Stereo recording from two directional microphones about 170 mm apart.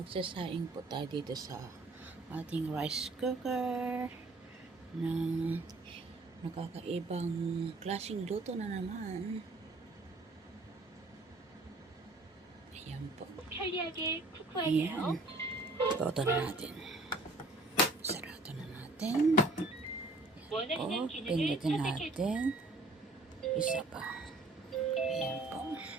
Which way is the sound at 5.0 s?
10° right (ahead or behind).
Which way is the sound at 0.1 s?
30° right (ahead or behind).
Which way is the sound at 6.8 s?
35° right (ahead or behind).